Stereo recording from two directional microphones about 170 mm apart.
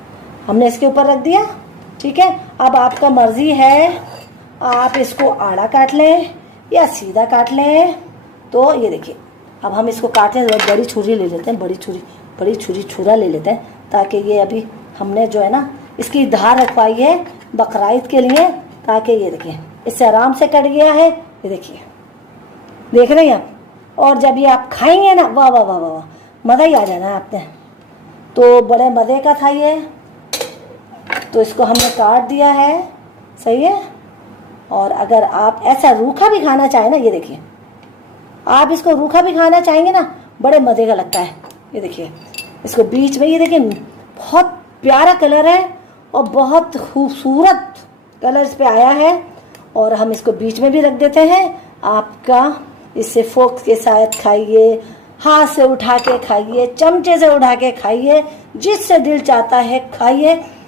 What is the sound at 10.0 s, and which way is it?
A woman's voice, 45° left (ahead or behind).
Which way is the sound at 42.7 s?
40° left (ahead or behind).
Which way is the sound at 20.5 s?
40° left (ahead or behind).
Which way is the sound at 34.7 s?
35° left (ahead or behind).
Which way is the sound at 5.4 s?
45° left (ahead or behind).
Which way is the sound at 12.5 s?
35° left (ahead or behind).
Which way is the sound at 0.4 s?
45° left (ahead or behind).